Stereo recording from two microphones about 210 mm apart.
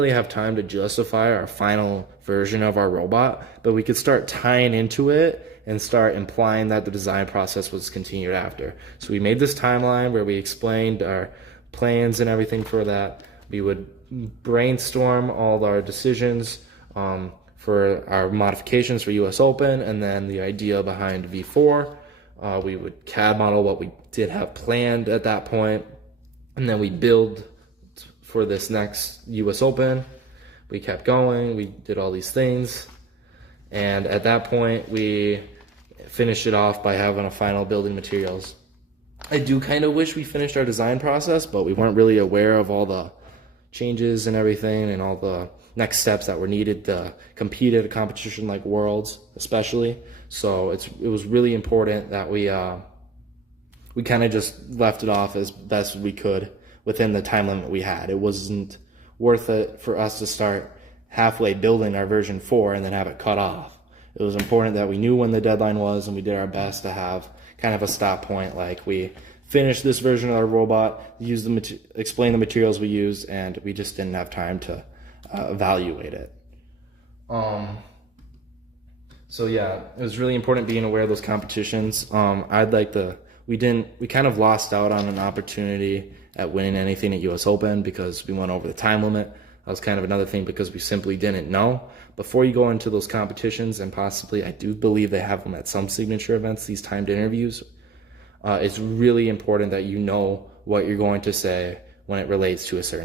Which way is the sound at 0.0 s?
55° right (ahead or behind).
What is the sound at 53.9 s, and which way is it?
Speech, 45° right (ahead or behind).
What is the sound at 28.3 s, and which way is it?
Speech, 55° right (ahead or behind).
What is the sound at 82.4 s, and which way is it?
Speech, 45° right (ahead or behind).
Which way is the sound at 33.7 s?
55° right (ahead or behind).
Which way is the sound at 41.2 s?
40° right (ahead or behind).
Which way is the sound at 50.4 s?
45° right (ahead or behind).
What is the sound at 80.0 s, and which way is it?
Speech, 50° right (ahead or behind).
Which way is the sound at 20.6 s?
50° right (ahead or behind).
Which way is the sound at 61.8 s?
40° right (ahead or behind).